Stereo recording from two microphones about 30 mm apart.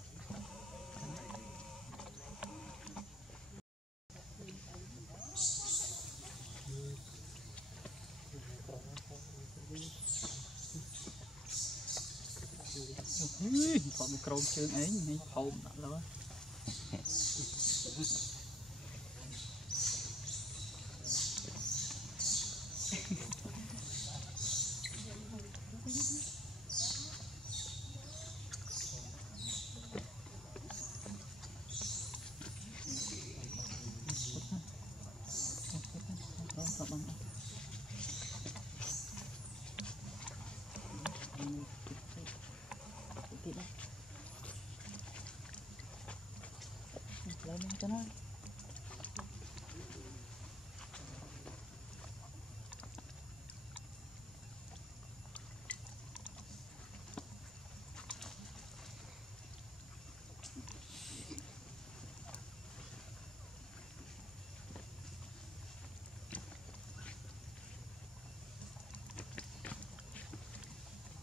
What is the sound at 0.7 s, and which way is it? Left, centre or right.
Printer, centre.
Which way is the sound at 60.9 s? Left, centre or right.
Centre.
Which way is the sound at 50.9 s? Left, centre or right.
Left.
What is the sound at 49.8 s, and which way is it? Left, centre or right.
Bird, left.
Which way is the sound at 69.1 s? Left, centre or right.
Left.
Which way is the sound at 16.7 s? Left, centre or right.
Centre.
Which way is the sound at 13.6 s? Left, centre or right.
Centre.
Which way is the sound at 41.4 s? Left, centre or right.
Left.